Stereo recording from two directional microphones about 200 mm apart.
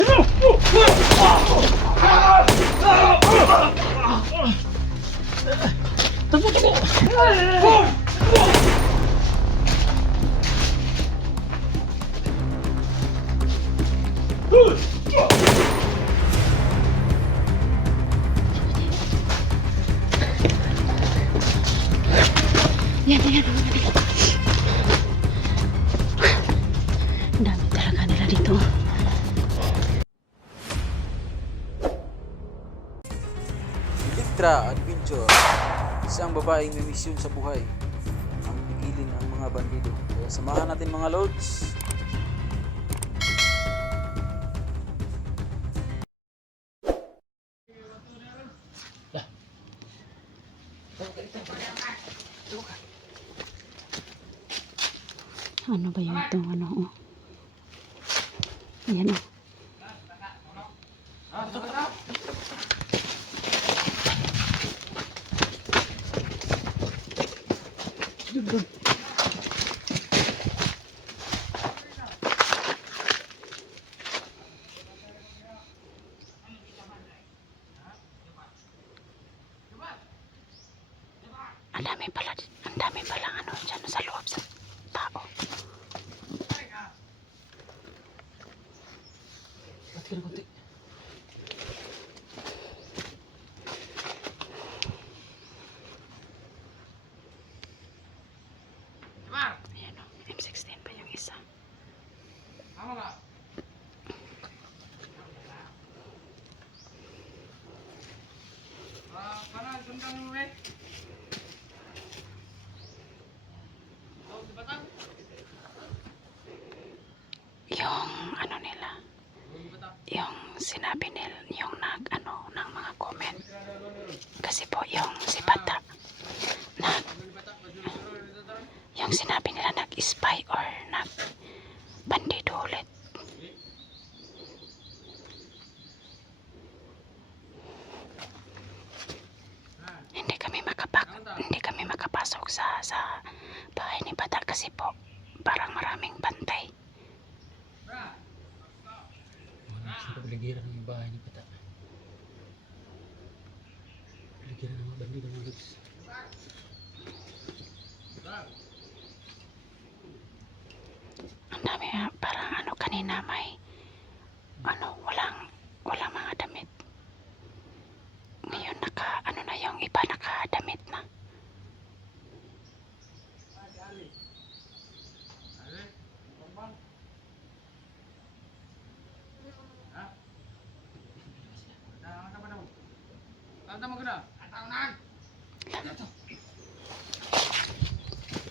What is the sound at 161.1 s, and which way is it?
Whispering, 5° left (ahead or behind).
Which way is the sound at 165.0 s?
5° left (ahead or behind).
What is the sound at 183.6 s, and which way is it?
Honk, centre (ahead or behind).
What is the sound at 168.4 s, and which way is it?
Whispering, centre (ahead or behind).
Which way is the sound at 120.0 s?
Centre (ahead or behind).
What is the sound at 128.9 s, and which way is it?
Whispering, centre (ahead or behind).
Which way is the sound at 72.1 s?
10° left (ahead or behind).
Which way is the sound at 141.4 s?
Centre (ahead or behind).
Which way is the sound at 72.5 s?
Centre (ahead or behind).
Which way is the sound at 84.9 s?
5° left (ahead or behind).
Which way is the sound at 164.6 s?
15° left (ahead or behind).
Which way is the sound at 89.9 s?
20° left (ahead or behind).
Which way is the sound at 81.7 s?
Centre (ahead or behind).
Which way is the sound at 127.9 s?
Centre (ahead or behind).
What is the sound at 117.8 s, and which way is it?
Whispering, centre (ahead or behind).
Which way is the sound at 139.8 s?
Centre (ahead or behind).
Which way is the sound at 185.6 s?
Centre (ahead or behind).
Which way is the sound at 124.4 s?
5° right (ahead or behind).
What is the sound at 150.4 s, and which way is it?
Speech, 55° right (ahead or behind).